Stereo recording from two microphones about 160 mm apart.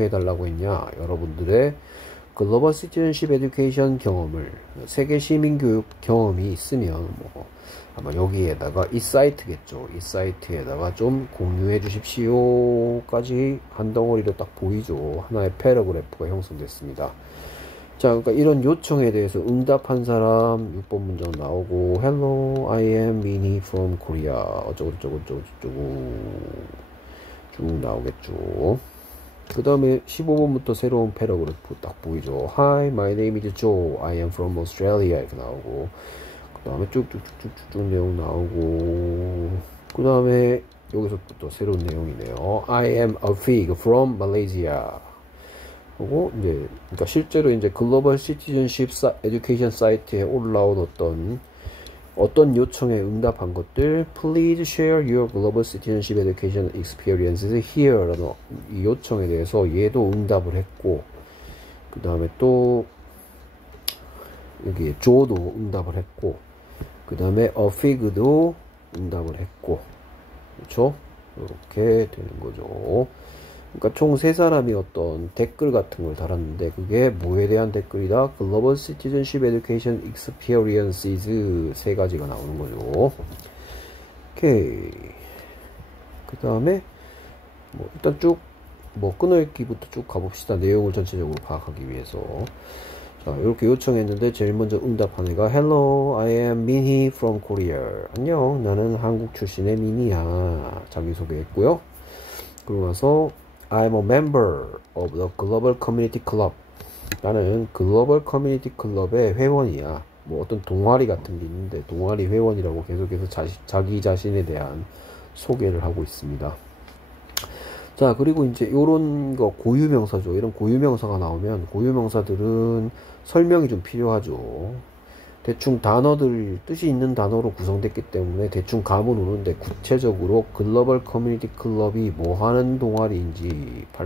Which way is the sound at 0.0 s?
30° left (ahead or behind).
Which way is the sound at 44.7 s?
30° left (ahead or behind).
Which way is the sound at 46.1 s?
30° left (ahead or behind).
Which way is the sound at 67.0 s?
30° left (ahead or behind).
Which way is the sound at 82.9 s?
30° left (ahead or behind).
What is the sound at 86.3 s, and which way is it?
Speech, 30° left (ahead or behind).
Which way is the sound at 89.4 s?
30° left (ahead or behind).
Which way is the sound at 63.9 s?
30° left (ahead or behind).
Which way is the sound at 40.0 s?
30° left (ahead or behind).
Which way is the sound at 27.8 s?
30° left (ahead or behind).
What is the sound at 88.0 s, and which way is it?
Speech, 30° left (ahead or behind).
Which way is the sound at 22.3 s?
30° left (ahead or behind).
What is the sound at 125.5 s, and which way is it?
Speech, 25° left (ahead or behind).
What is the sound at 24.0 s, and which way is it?
Speech, 30° left (ahead or behind).